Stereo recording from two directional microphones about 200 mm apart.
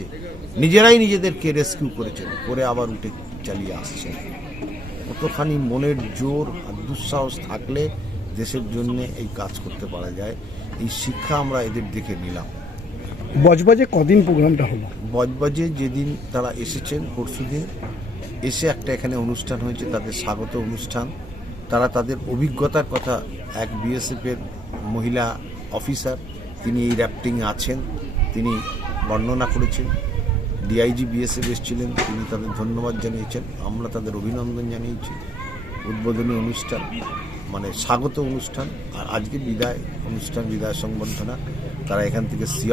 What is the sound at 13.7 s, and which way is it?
Speech, 55° left (ahead or behind).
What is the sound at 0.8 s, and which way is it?
Speech, 20° right (ahead or behind).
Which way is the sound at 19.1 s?
20° right (ahead or behind).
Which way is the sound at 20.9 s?
10° right (ahead or behind).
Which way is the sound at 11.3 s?
20° right (ahead or behind).